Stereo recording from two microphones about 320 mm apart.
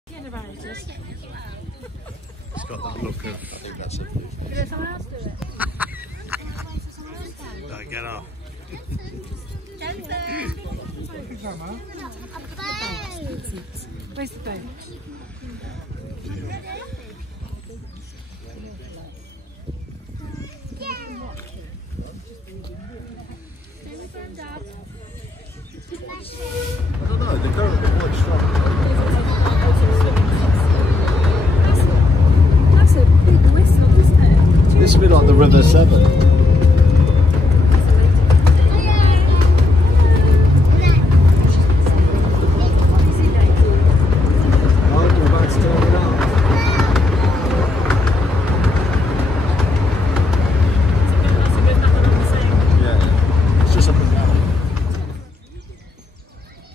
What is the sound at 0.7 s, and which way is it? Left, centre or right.
Speech, right.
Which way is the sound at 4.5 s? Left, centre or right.
Right.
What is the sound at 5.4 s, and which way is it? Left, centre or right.
Duck, centre.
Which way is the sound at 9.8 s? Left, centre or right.
Right.